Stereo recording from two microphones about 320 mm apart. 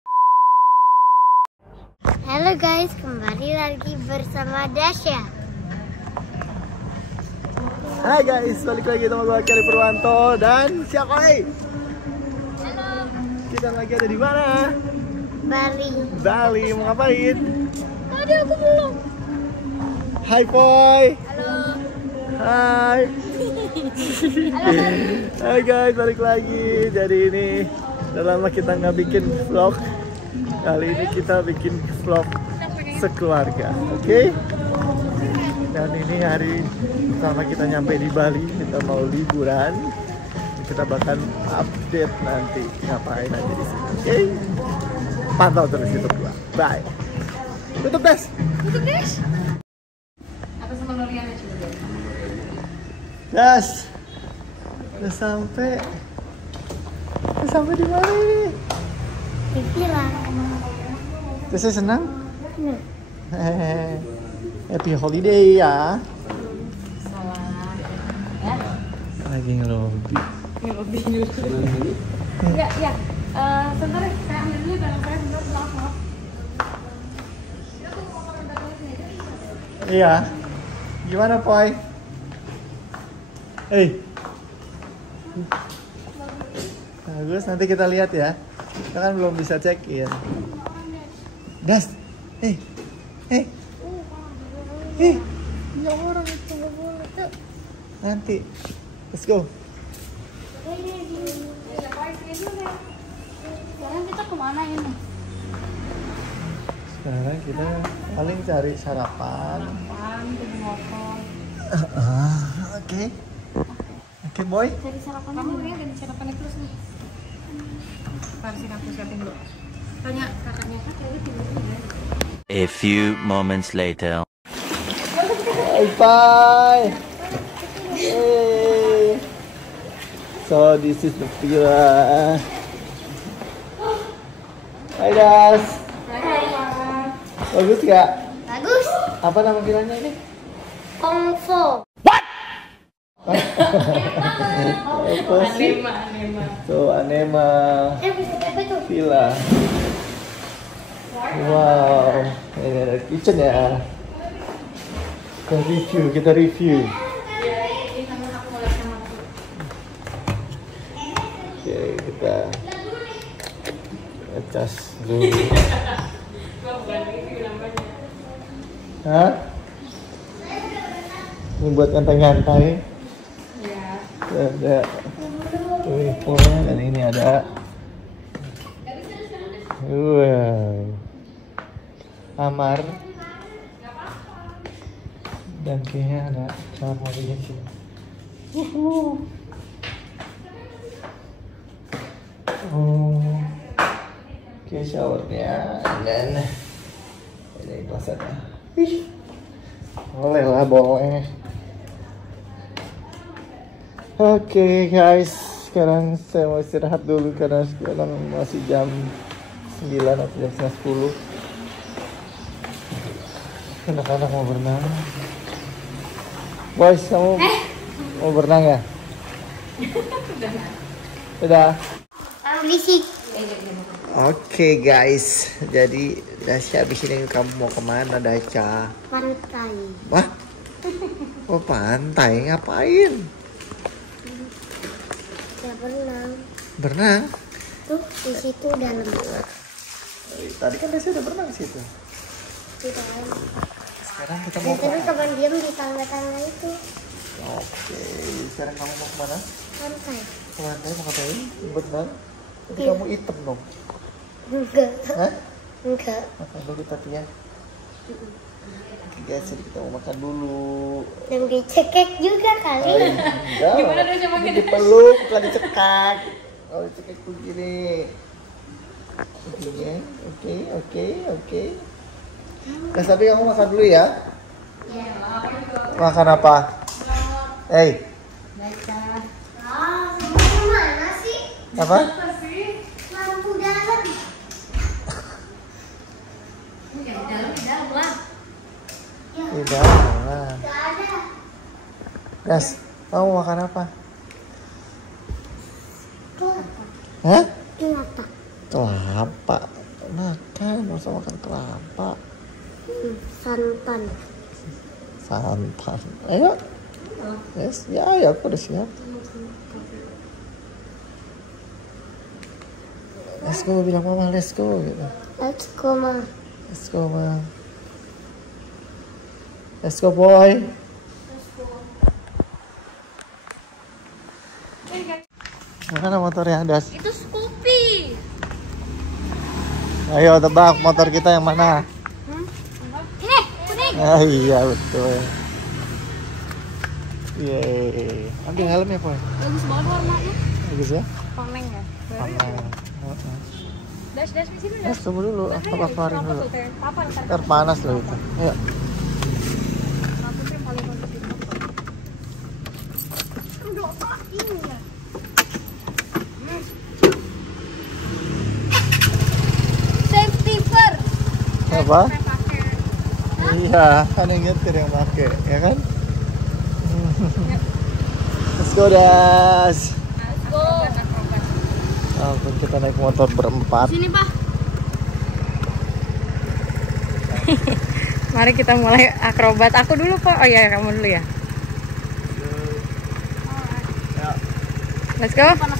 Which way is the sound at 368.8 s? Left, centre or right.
Centre.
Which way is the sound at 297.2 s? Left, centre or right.
Left.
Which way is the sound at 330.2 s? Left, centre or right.
Centre.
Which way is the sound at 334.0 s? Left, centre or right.
Centre.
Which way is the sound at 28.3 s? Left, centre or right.
Centre.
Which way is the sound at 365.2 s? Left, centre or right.
Right.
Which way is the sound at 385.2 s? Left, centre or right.
Centre.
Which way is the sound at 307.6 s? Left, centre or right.
Left.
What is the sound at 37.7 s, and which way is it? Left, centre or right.
Speech, centre.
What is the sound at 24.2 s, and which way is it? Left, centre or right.
Speech, centre.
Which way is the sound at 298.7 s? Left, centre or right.
Left.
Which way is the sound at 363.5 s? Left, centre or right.
Centre.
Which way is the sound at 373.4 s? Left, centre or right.
Centre.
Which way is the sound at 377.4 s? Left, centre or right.
Centre.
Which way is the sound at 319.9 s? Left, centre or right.
Left.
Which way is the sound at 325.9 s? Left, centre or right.
Centre.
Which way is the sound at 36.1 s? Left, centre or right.
Centre.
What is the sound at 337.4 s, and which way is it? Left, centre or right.
Speech, right.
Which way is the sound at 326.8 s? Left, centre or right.
Right.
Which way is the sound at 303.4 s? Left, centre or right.
Centre.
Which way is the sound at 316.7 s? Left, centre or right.
Left.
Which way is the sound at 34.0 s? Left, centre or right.
Centre.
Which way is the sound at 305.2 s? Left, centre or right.
Left.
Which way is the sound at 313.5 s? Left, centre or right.
Left.